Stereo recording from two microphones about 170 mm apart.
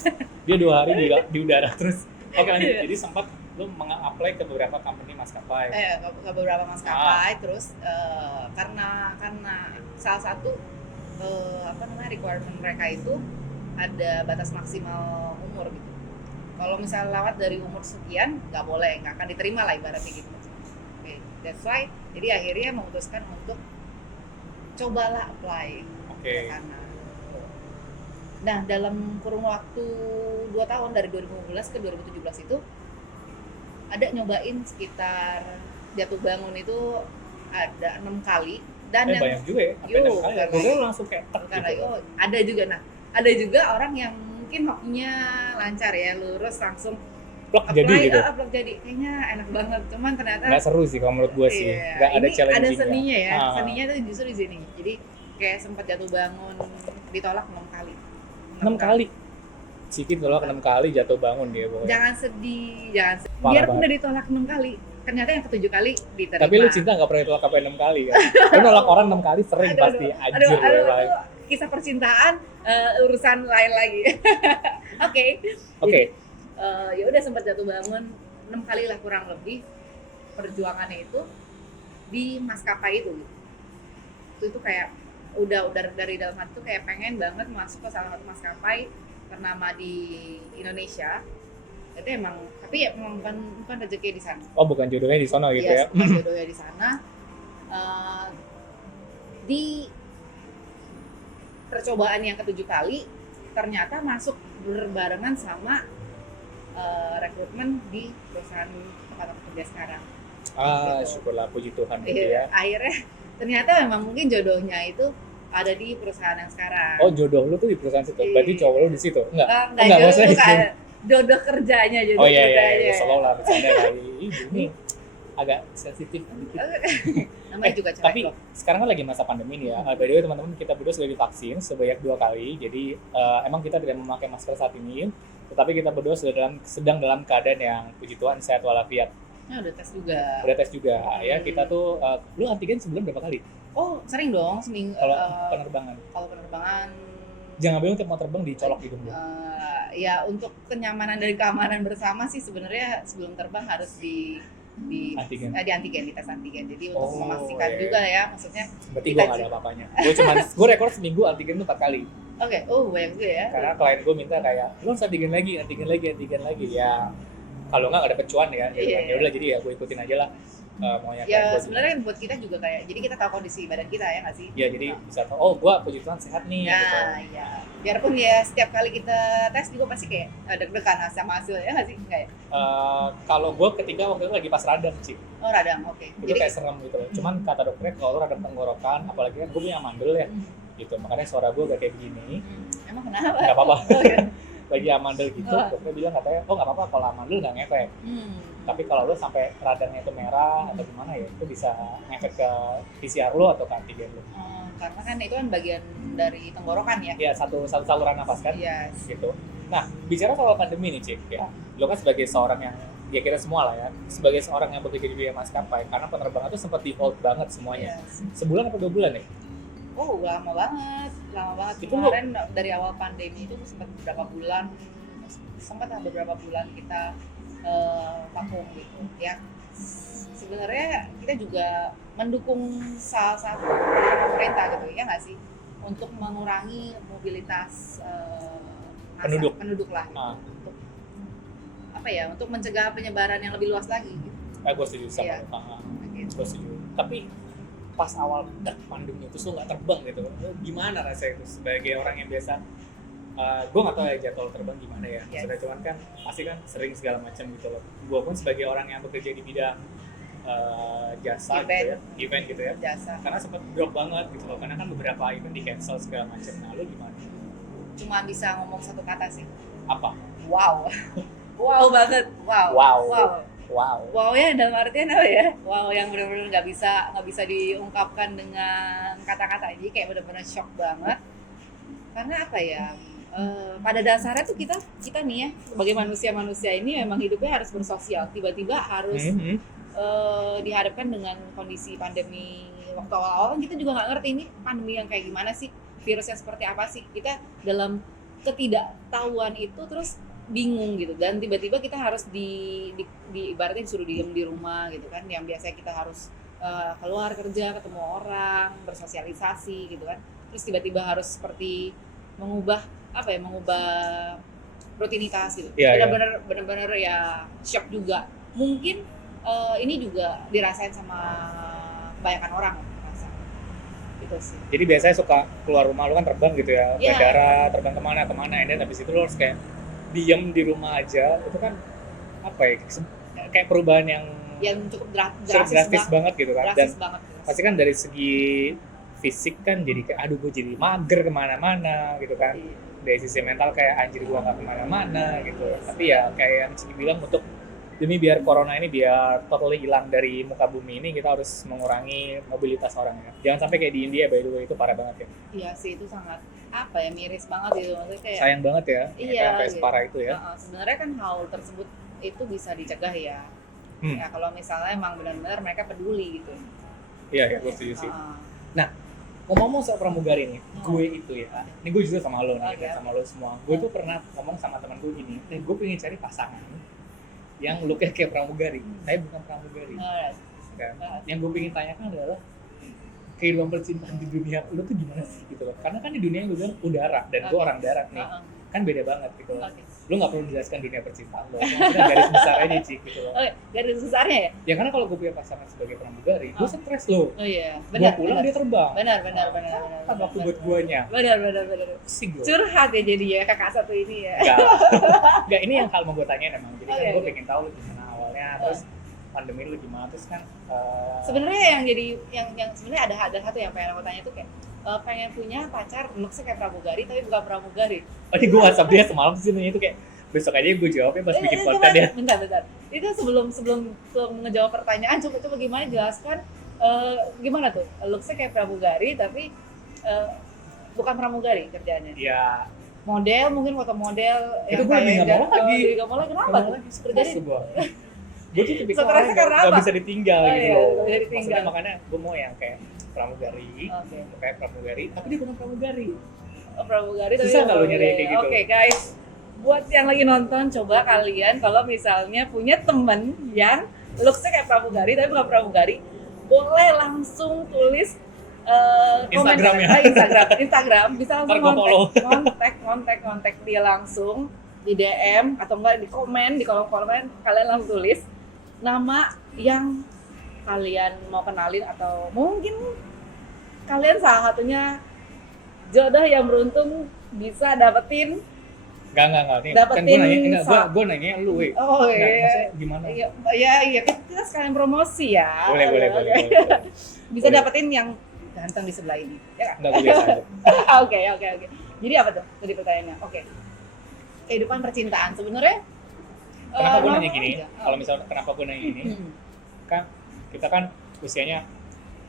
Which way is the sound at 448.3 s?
40° right (ahead or behind).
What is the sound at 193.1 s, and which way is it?
Speech, 50° right (ahead or behind).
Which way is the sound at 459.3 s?
55° right (ahead or behind).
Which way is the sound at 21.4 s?
50° right (ahead or behind).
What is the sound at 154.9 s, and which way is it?
Speech, 50° right (ahead or behind).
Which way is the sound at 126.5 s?
50° right (ahead or behind).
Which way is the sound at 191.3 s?
40° right (ahead or behind).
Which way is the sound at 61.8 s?
50° right (ahead or behind).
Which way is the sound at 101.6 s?
45° right (ahead or behind).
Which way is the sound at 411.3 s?
40° right (ahead or behind).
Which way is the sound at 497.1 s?
55° right (ahead or behind).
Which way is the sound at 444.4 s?
55° right (ahead or behind).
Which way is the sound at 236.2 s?
55° right (ahead or behind).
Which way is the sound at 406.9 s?
45° right (ahead or behind).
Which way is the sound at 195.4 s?
50° right (ahead or behind).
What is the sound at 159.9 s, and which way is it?
Speech, 50° right (ahead or behind).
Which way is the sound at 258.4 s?
45° right (ahead or behind).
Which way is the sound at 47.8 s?
55° right (ahead or behind).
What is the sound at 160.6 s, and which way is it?
Speech, 30° right (ahead or behind).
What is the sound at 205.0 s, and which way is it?
Speech, 50° right (ahead or behind).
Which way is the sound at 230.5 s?
50° right (ahead or behind).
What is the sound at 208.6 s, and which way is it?
Speech, 50° right (ahead or behind).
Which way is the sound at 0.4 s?
35° right (ahead or behind).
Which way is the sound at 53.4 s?
45° right (ahead or behind).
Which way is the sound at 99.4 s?
45° right (ahead or behind).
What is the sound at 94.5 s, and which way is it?
A man's voice, 35° right (ahead or behind).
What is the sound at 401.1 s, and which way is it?
A woman's voice, 40° right (ahead or behind).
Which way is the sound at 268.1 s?
50° right (ahead or behind).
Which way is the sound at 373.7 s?
55° right (ahead or behind).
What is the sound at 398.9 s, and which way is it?
A woman's voice, 40° right (ahead or behind).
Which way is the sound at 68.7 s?
35° right (ahead or behind).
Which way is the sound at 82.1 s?
50° right (ahead or behind).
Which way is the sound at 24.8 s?
50° right (ahead or behind).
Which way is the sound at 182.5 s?
35° right (ahead or behind).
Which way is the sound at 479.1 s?
50° right (ahead or behind).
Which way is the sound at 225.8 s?
50° right (ahead or behind).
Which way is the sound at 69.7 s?
45° right (ahead or behind).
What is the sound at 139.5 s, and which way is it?
A man's voice, 50° right (ahead or behind).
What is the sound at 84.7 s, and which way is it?
A woman's voice, 55° right (ahead or behind).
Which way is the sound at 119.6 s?
45° right (ahead or behind).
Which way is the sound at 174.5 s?
40° right (ahead or behind).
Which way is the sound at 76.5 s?
55° right (ahead or behind).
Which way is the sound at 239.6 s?
55° right (ahead or behind).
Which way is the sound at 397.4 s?
40° right (ahead or behind).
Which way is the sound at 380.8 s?
55° right (ahead or behind).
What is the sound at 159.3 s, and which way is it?
A man's voice, 30° right (ahead or behind).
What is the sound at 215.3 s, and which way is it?
Speech, 35° right (ahead or behind).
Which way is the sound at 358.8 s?
45° right (ahead or behind).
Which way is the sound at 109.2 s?
50° right (ahead or behind).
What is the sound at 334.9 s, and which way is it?
A woman's voice, 40° right (ahead or behind).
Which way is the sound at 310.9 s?
40° right (ahead or behind).